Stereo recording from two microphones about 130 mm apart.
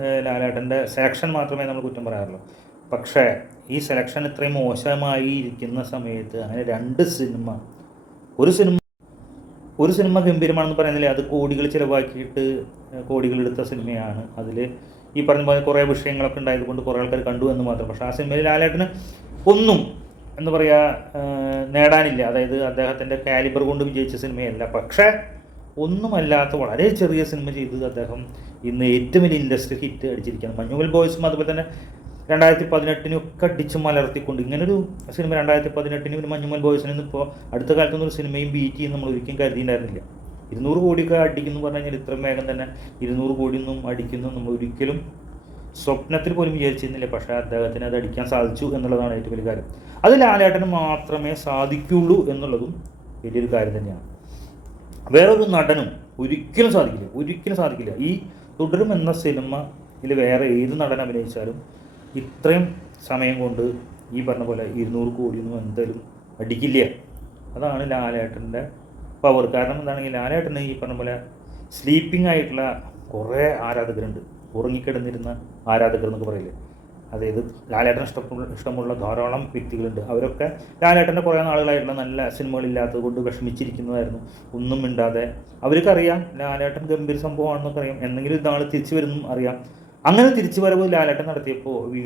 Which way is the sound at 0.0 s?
25° right (ahead or behind).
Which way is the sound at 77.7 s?
25° right (ahead or behind).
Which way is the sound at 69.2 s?
25° right (ahead or behind).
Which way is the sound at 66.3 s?
25° right (ahead or behind).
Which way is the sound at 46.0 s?
25° right (ahead or behind).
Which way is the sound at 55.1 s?
30° right (ahead or behind).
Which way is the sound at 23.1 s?
25° right (ahead or behind).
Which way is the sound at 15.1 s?
25° right (ahead or behind).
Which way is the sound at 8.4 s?
30° right (ahead or behind).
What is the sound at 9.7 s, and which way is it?
A man's voice, 30° right (ahead or behind).